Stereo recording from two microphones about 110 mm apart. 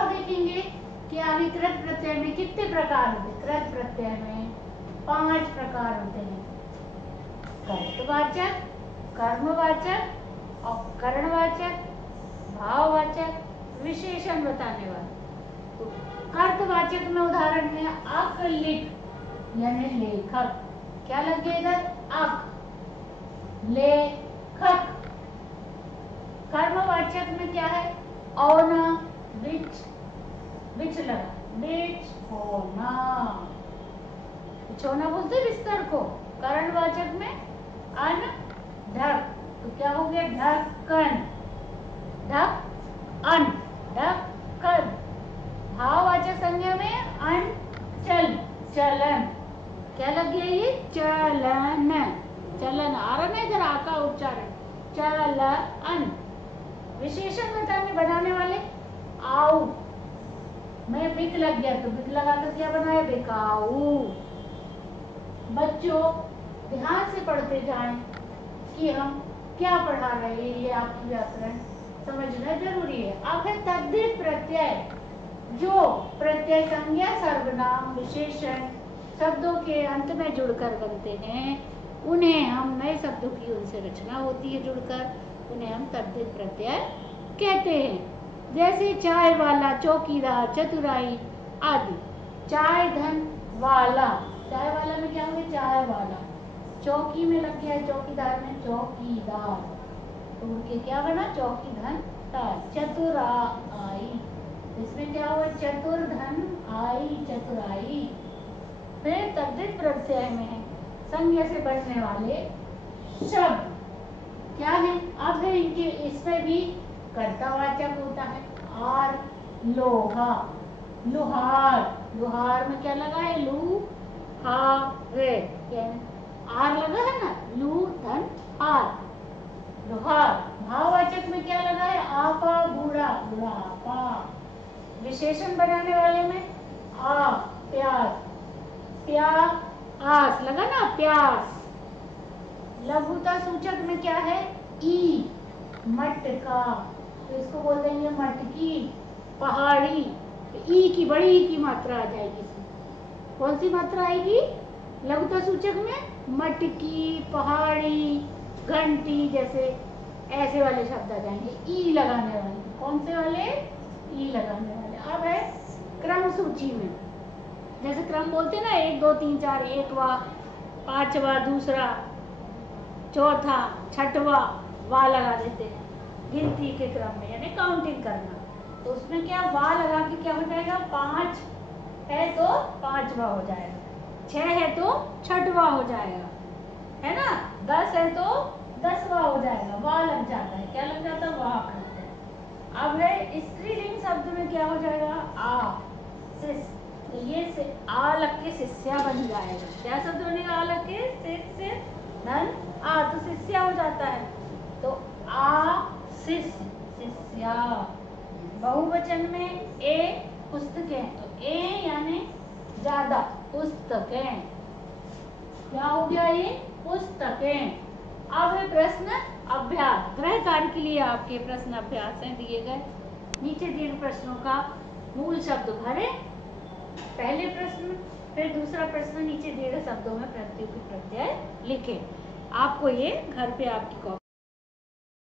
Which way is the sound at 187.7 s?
5° right (ahead or behind).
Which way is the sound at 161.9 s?
Centre (ahead or behind).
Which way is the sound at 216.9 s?
10° left (ahead or behind).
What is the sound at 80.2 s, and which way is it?
A woman's voice, 15° right (ahead or behind).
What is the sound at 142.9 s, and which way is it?
A woman's voice, 5° right (ahead or behind).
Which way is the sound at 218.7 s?
Centre (ahead or behind).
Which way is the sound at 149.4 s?
5° right (ahead or behind).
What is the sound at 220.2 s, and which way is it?
A woman's voice, 15° right (ahead or behind).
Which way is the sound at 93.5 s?
5° left (ahead or behind).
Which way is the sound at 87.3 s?
10° right (ahead or behind).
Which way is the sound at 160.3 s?
10° right (ahead or behind).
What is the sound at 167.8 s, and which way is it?
A woman's voice, 15° right (ahead or behind).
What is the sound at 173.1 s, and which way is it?
A woman's voice, 10° right (ahead or behind).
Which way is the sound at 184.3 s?
5° right (ahead or behind).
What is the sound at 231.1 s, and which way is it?
A woman's voice, 10° right (ahead or behind).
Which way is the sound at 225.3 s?
5° right (ahead or behind).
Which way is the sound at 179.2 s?
Centre (ahead or behind).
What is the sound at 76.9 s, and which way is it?
A woman's voice, centre (ahead or behind).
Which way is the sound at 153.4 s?
10° right (ahead or behind).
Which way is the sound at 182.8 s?
10° left (ahead or behind).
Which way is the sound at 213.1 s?
Centre (ahead or behind).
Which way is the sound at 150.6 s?
15° right (ahead or behind).